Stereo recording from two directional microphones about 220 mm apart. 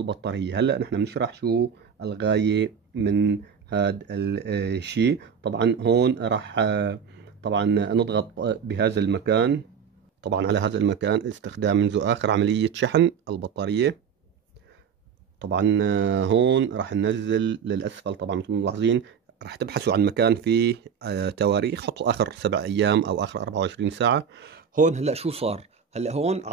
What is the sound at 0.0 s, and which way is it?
Speech, 50° right (ahead or behind).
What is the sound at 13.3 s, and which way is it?
Speech, 50° right (ahead or behind).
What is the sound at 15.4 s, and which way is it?
Speech, 55° right (ahead or behind).